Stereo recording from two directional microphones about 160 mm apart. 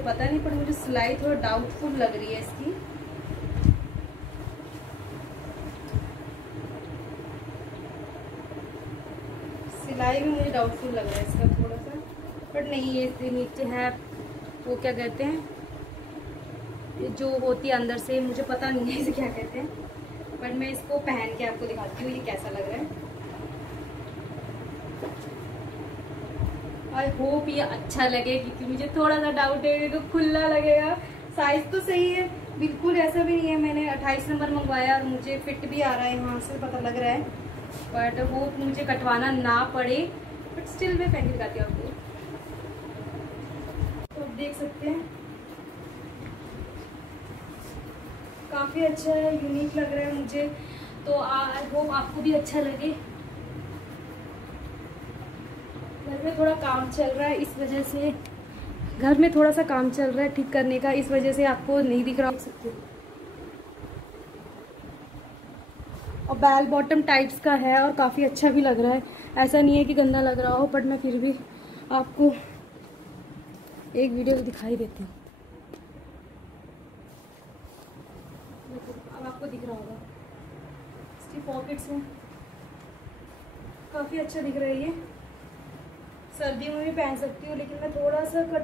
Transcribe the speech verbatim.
पता नहीं, पर मुझे सिलाई थोड़ा डाउटफुल लग रही है इसकी। सिलाई भी मुझे डाउटफुल लग रहा है इसका थोड़ा सा, बट नहीं, ये इसके नीचे है वो क्या कहते हैं, जो होती है अंदर से, मुझे पता नहीं है इसे क्या कहते हैं, बट मैं इसको पहन के आपको दिखाती हूँ ये कैसा लग रहा है। आई होप ये अच्छा लगे, क्योंकि मुझे थोड़ा सा डाउट है तो खुला लगेगा। साइज तो सही है, बिल्कुल ऐसा भी नहीं है, मैंने अट्ठाईस नंबर मंगवाया और मुझे फिट भी आ रहा है, यहाँ से पता लग रहा है, बट होप मुझे कटवाना ना पड़े, बट स्टिल मैं पहन के दिखाती हूँ आपको। तो आप देख सकते हैं काफ़ी अच्छा है, यूनिक लग रहा है मुझे, तो आई होप आपको भी अच्छा लगे। घर में थोड़ा काम चल रहा है, इस वजह से घर में थोड़ा सा काम चल रहा है ठीक करने का, इस वजह से आपको नहीं दिख रहा, देख सकते हो। और बैल बॉटम टाइप्स का है और काफ़ी अच्छा भी लग रहा है, ऐसा नहीं है कि गंदा लग रहा हो, बट मैं फिर भी आपको एक वीडियो दिखाई देती हूँ। अब आपको दिख रहा होगा, इसकी पॉकेट्स हैं, काफ़ी अच्छा दिख रहा है ये, सर्दियों में भी पहन सकती हूँ, लेकिन मैं थोड़ा सा कट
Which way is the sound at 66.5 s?
15° right (ahead or behind).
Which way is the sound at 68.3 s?
40° left (ahead or behind).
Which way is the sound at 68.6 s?
25° left (ahead or behind).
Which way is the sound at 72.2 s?
50° left (ahead or behind).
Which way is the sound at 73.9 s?
55° left (ahead or behind).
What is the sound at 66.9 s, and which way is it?
A woman's voice, 5° left (ahead or behind).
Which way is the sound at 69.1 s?
15° left (ahead or behind).